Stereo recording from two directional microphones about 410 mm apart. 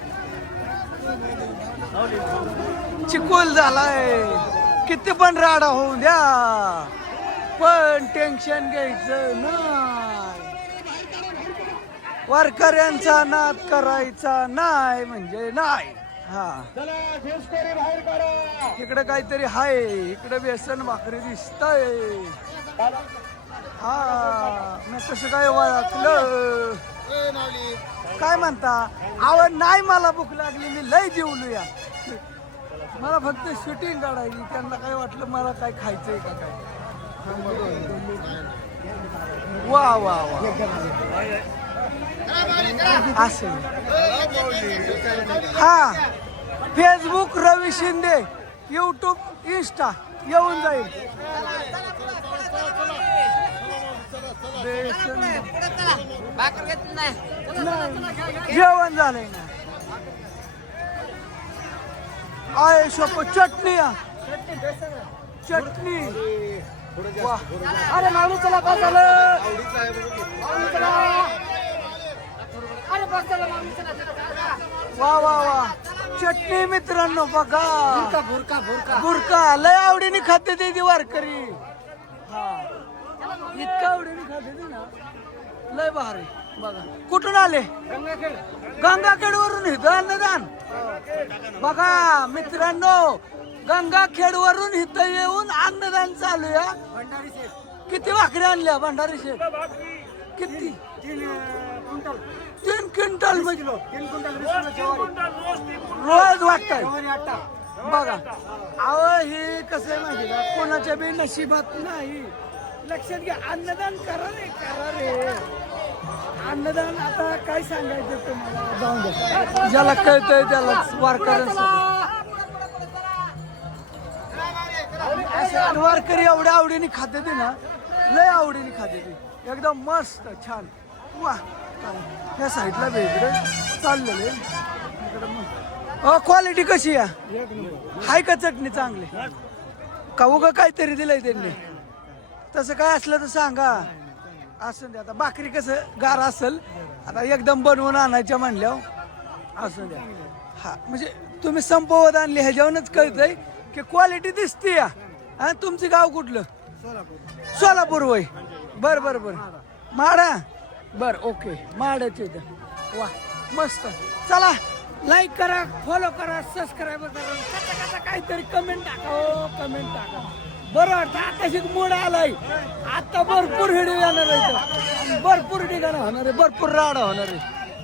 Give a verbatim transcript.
चिकोल झालाय किती पण राडा होऊ द्या पण टेन्शन घ्यायचं नाही वारकऱ्यांचा नाद करायचा नाही म्हणजे नाही. हा इकडे काहीतरी हाय इकडे बेसन भाकरी दिसतंय. हा मी तसं काय वाटलं काय म्हणता आव नाही मला भूक लागली मी लय जेवलूया मला फक्त शूटिंग काढायची त्यांना काय वाटलं मला काय खायचंय का काय. वा वा वा असं हा फेसबुक रवी शिंदे यूट्यूब इंस्टा येऊन जाईल. जेवण झालंय ना आय शोको चटणी चटणी अरे माणूस चला बस झालं वा वा वा चटणी मित्रांनो बघा बुरका बुरका बुरका लय आवडीने खाते ते ती वारकरी. हा इतका आवडीने खाते ती ना लय भारी. बघा कुठून आले गंगाखेड वरून इथं अन्नदान बघा मित्रांनो गंगाखेड वरून इथं येऊन अन्नदान चालू या. किती भाकरी आणल्या भंडारी शेठ किती तीन क्विंटल म्हणजे रोज वाटतंय बघा. अहो हे कसं आहे माहिती का कोणाच्या बी नशिबात नाही लक्षात घ्या अन्नदान करा रे करा रे अन्नदान. आता काय सांगायचं तुम्हाला जाऊन द्या ज्याला कळतंय त्याला वारकऱ्यांसाठी वारकरी एवढ्या आवडीने खाते ते ना लय आवडीने खाते ते एकदम मस्त छान. वा या साईडला वेगळे चाललेले क्वालिटी कशी आहे हाय का चटणी चांगली का उगा काहीतरी दिलंय त्यांनी तसं काय असलं तर सांगा. असं द्या आता भाकरी कसं गार असेल आता एकदम बनवून आणायच्या म्हणल्यावर असं द्या. हा म्हणजे तुम्ही संपवत आणली ह्याच्यावरच कळतंय की क्वालिटी दिसते या. हा तुमचं गाव कुठलं सोलापूर सोलापूर वय बर बर बर माडा बर ओके माड्याचे इथं वा मस्त. चला लाईक करा फॉलो करा सबस्क्राईब करा काहीतरी कमेंट टाका हो कमेंट टाका बरं वाटतं. आकाशिक मूड आलाय आता भरपूर व्हिडिओ येणार आहे भरपूर ठिकाणं होणार आहे भरपूर राडा होणार आहे.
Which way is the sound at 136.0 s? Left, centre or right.
Centre.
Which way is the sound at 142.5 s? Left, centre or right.
Centre.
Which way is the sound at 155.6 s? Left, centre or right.
Centre.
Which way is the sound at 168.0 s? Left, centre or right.
Centre.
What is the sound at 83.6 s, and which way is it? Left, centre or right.
A man's voice, centre.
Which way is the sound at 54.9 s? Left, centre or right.
Right.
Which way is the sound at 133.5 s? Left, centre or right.
Centre.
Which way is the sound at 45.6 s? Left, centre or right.
Centre.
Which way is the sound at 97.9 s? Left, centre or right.
Centre.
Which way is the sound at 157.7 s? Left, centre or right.
Centre.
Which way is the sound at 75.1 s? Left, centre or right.
Centre.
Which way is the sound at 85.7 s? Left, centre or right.
Centre.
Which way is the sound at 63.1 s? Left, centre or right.
Centre.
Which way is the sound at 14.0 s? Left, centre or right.
Centre.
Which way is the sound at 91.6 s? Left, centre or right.
Centre.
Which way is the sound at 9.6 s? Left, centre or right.
Centre.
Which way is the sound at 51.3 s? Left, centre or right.
Centre.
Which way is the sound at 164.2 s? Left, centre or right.
Centre.